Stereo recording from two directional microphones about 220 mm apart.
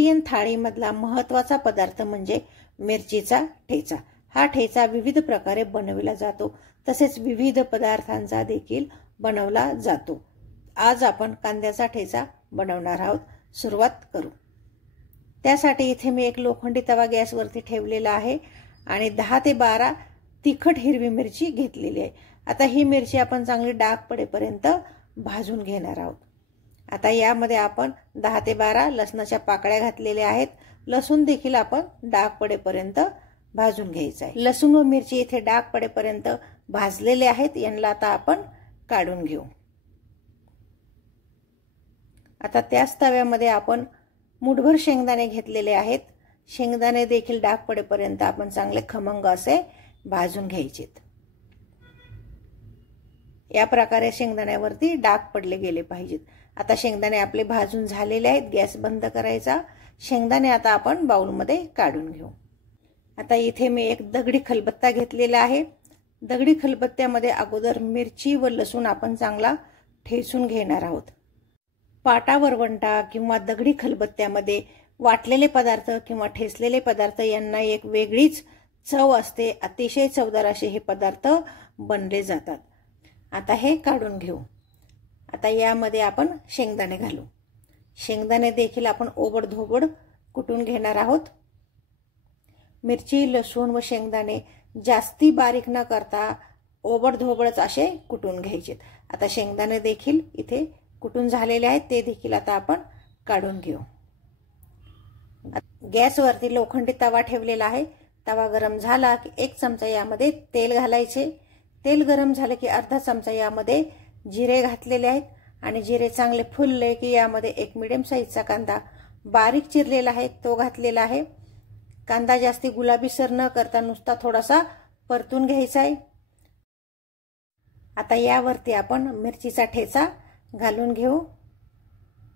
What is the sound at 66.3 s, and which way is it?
Speech, 50° left (ahead or behind).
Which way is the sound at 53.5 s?
45° left (ahead or behind).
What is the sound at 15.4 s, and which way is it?
A woman's voice, 45° left (ahead or behind).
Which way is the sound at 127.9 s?
45° left (ahead or behind).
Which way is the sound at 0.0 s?
50° left (ahead or behind).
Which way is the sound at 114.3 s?
50° left (ahead or behind).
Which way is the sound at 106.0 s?
45° left (ahead or behind).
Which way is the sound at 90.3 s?
50° left (ahead or behind).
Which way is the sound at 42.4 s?
45° left (ahead or behind).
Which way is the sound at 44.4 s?
45° left (ahead or behind).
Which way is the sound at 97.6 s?
50° left (ahead or behind).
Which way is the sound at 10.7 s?
45° left (ahead or behind).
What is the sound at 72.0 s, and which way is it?
Speech, 45° left (ahead or behind).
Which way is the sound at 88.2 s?
50° left (ahead or behind).